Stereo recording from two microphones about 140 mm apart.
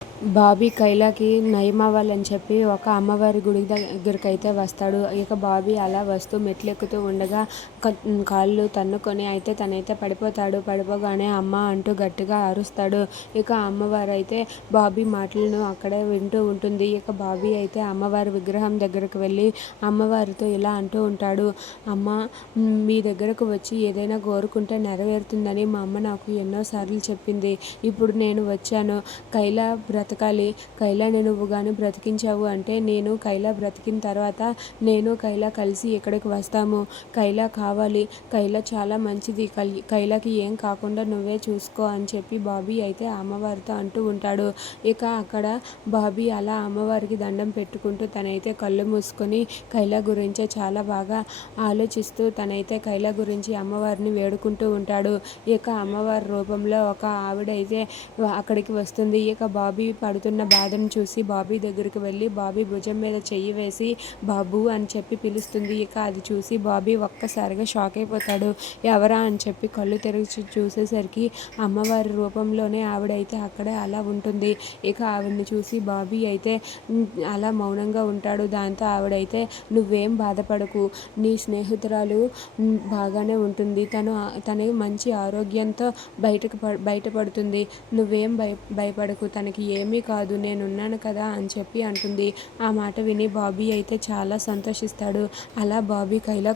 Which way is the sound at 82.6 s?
25° left (ahead or behind).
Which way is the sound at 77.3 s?
40° left (ahead or behind).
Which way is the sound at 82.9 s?
40° left (ahead or behind).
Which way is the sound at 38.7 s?
45° left (ahead or behind).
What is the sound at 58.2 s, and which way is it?
Speech, 50° left (ahead or behind).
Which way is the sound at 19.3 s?
55° left (ahead or behind).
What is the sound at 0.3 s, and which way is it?
A woman's voice, 55° left (ahead or behind).